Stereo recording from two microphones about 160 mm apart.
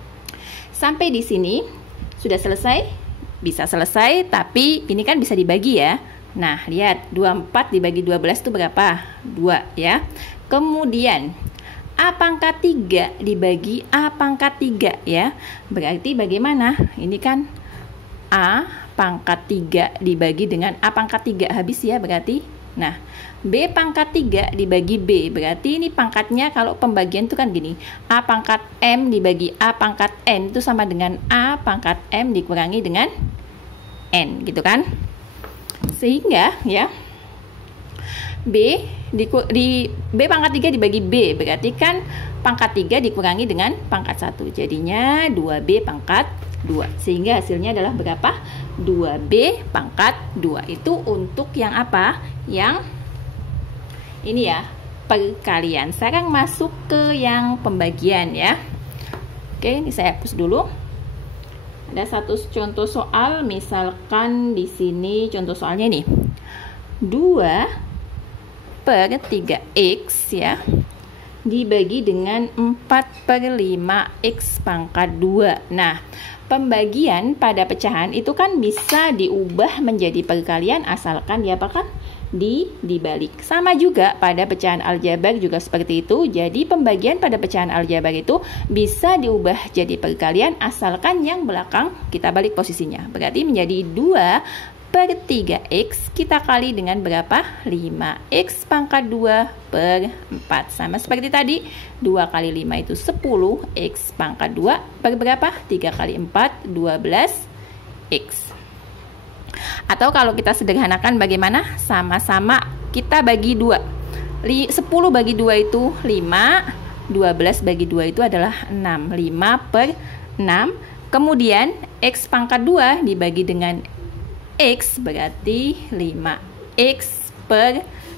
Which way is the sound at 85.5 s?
45° left (ahead or behind).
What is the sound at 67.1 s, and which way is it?
A woman's voice, 50° left (ahead or behind).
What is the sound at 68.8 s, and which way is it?
A woman's voice, 65° left (ahead or behind).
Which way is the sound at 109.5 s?
70° left (ahead or behind).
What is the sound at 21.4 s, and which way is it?
A woman's voice, 60° left (ahead or behind).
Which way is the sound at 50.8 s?
50° left (ahead or behind).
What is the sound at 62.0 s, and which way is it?
A woman's voice, 40° left (ahead or behind).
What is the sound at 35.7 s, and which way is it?
Speech, 50° left (ahead or behind).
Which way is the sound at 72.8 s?
65° left (ahead or behind).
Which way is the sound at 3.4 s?
60° left (ahead or behind).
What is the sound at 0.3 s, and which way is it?
A woman's voice, 50° left (ahead or behind).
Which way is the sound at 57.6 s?
70° left (ahead or behind).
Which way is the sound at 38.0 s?
50° left (ahead or behind).